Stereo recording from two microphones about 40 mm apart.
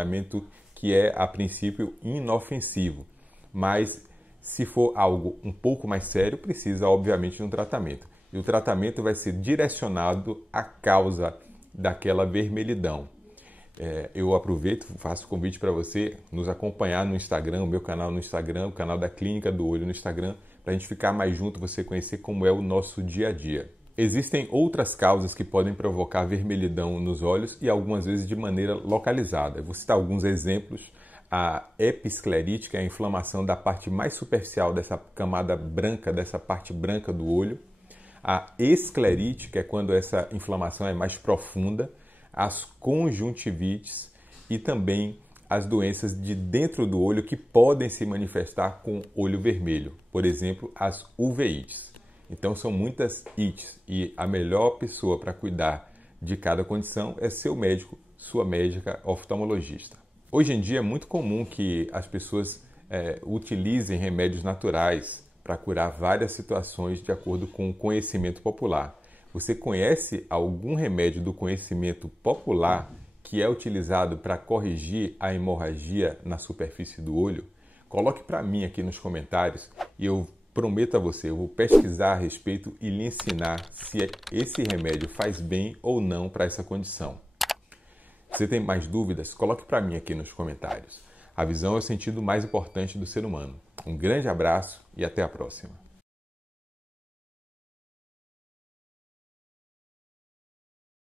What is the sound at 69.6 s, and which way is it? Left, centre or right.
Speech, right.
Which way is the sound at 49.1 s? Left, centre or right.
Right.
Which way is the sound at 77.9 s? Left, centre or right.
Right.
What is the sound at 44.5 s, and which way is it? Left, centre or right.
Speech, right.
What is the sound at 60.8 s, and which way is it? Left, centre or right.
Speech, right.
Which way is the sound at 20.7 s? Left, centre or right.
Right.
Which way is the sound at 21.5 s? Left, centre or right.
Right.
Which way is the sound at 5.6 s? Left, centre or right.
Right.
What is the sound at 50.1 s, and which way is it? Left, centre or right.
Speech, right.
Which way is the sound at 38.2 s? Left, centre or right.
Right.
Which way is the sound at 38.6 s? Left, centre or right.
Right.